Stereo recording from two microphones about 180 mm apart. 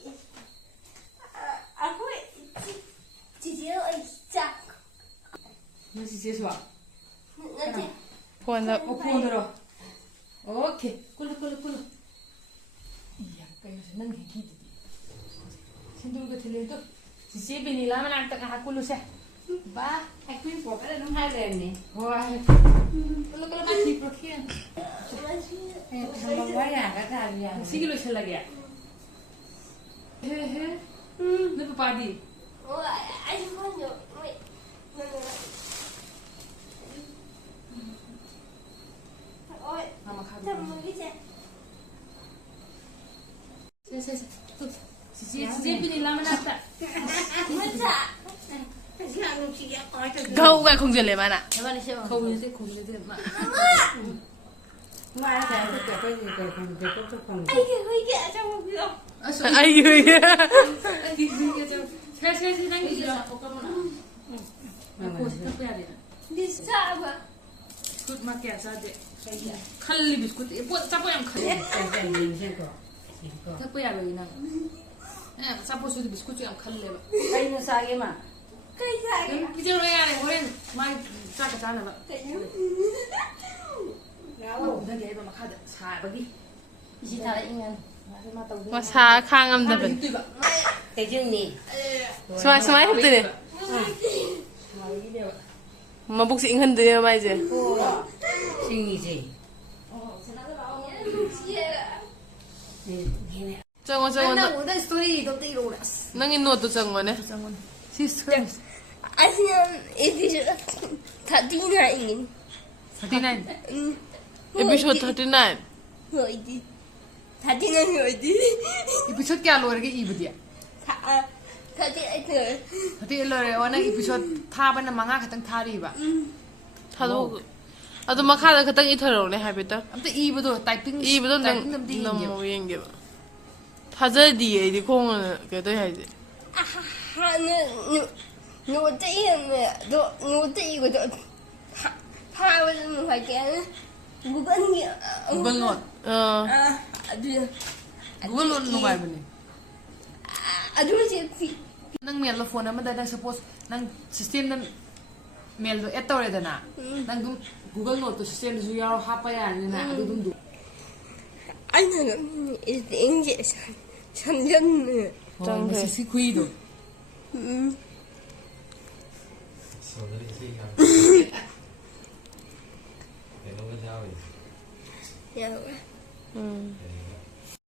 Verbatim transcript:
阿慧，姐姐我一下。那是结束啊？那姐。포한다. 어, 포한다. 오케이. 꿀루 꿀루 꿀루. 이야, 까이서 난 괜찮지. 신도가 들려도 지지비니 라면 안 따가 꿀루세. 봐. 학교에 보면 너무 하려네. 와. 꿀루 꿀루 같이 그렇게. 한번 와야 가다 아니야. 시기로 찰라게. 헤헤. 음. 너 빠디. 어, 아이고요. 왜? Mama kamu. Saya saya tu. Sisi sisi bini lama nak. Macam. Kau kan kong jeli mana? Mana siapa? Kau ni tu kong jeli mana? Mana saya tu kau ni kau kong jeli kau tu kong. Ayo ayo aja mau bilang. Ayo ayo. Ayo aja. Saya saya saya nak bilang. Kau kamu nak. Aku siapa ada? Bisa apa? Good makan saja. 칼리 비스쿠트 뭐 짜포양 칼리 짜포야 로이나 에 짜포수도 비스쿠트랑 칼레 아이는 사게 마 kai 사게 이제 로야 래 오렌 많이 짜가 짜나 봐 나오 되게 봐 막하다 사바기 이제 다 인간 마사 강암다분 대중니 스마이 스마이 했더니 마복스 인간들이야 마 이제 싱이지. 정원 정원. 나 오늘 스토리도 띄로 올랐어. 낭이 너도 정원에. 정원. 시스터. 아시는 에피소드 thirty-nine. thirty-nine. 응. 에피소드 thirty-nine. 어디? thirty-nine 어디? 에피소드 क्या लोग के इबदिया. thirty-eight. thirty-eight लोग वाना episode था बना मंगा खतंग था रही बा. था तो अदो मखादा खतंग इथरोने हाबिता अब त इबदो टाइपिंग इबदो नमो येंगे थाजदी एदि खोंग के दो हाइजे हा नो नो ते येमे दो नो ते इगो दो हा वा नो हाके गूगल नि गूगल नोट अ अदु गूगल नोट नो गाइबने अदु जे नंग मेल फोन अमा दा सपोज नंग सिस्टम न मेल दो एड तोरेदना नंग दुम Google Note to system is your happy and I don't do. I know it's the English. Something. Don't see Quido. So let me see how. Yeah.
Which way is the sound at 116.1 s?
60° left (ahead or behind).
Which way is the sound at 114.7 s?
Centre (ahead or behind).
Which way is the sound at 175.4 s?
70° left (ahead or behind).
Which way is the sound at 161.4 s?
65° left (ahead or behind).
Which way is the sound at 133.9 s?
Centre (ahead or behind).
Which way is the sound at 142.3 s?
50° left (ahead or behind).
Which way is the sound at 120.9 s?
40° left (ahead or behind).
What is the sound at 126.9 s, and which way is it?
A woman's voice, centre (ahead or behind).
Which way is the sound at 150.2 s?
55° left (ahead or behind).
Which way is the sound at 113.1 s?
5° right (ahead or behind).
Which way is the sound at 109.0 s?
60° left (ahead or behind).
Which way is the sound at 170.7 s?
90° left.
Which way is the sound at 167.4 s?
85° left.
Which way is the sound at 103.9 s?
5° right (ahead or behind).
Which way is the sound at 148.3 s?
Centre (ahead or behind).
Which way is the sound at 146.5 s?
60° left (ahead or behind).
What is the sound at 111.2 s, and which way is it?
Speech, 50° left (ahead or behind).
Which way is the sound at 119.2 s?
Centre (ahead or behind).